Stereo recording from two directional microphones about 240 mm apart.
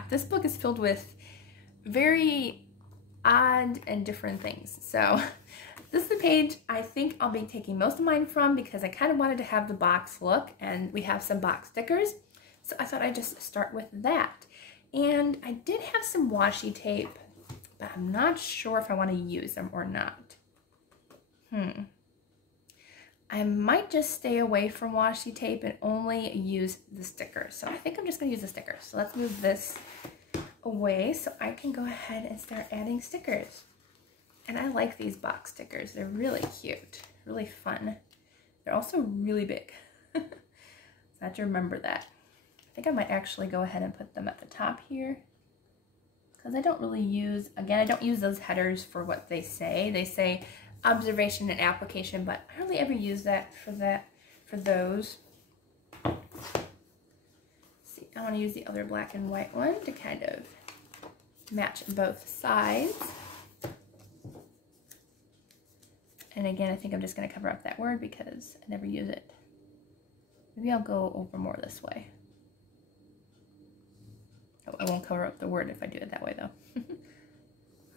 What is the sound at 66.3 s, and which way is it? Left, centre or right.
Speech, left.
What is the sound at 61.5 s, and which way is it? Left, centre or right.
Speech, left.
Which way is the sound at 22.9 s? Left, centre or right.
Left.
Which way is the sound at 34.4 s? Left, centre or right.
Left.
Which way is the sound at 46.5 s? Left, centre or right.
Left.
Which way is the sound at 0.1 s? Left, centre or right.
Left.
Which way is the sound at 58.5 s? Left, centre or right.
Left.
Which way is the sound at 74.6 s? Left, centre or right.
Left.